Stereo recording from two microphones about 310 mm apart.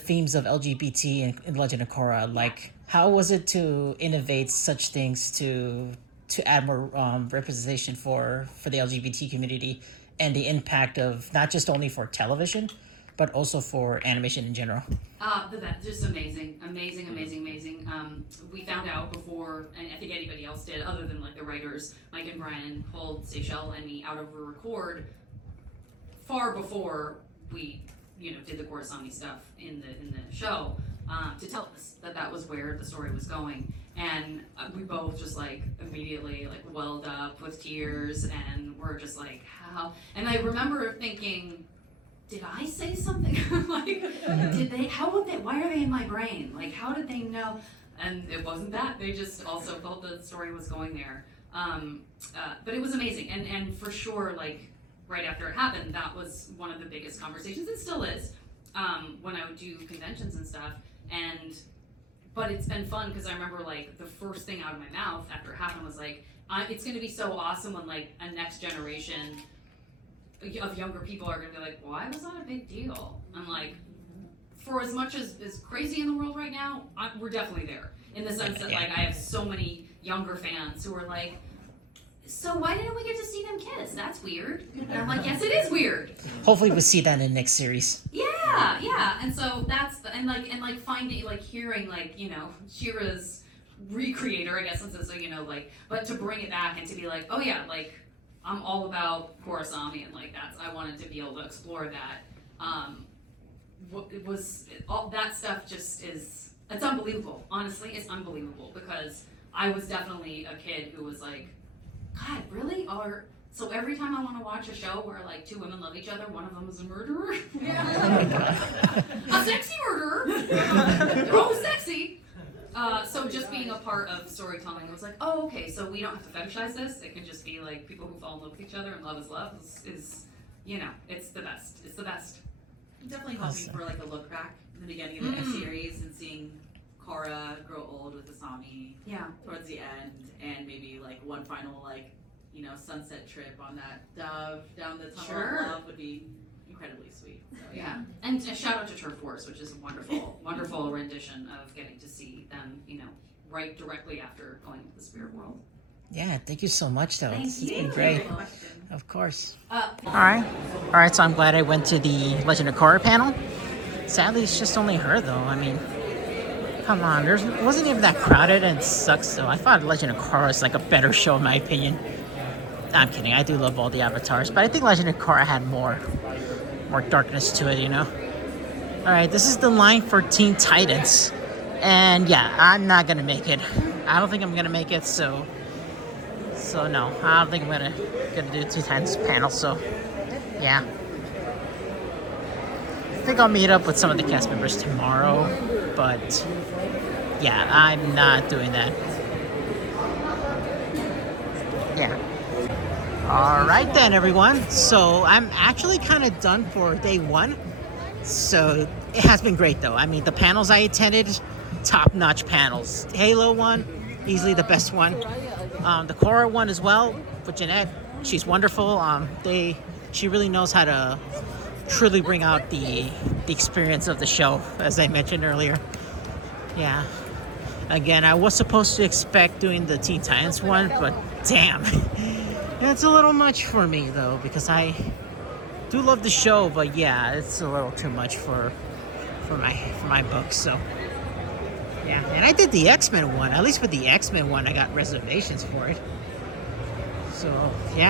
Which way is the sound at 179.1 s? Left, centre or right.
Centre.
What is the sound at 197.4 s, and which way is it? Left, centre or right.
Speech, centre.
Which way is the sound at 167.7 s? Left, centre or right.
Centre.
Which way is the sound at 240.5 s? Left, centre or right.
Right.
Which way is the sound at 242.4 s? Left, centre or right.
Right.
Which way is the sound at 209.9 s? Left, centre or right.
Right.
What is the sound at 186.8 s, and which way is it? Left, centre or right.
Speech, centre.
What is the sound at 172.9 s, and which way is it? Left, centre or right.
A woman's voice, centre.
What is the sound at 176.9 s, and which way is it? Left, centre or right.
A woman's voice, centre.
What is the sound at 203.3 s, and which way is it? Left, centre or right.
A man's voice, centre.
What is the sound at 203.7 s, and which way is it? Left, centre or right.
Speech, centre.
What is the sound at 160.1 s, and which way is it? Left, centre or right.
A woman's voice, centre.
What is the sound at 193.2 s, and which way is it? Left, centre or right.
A man's voice, centre.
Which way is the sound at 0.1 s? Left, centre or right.
Right.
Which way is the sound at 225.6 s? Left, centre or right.
Right.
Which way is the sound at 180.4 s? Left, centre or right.
Centre.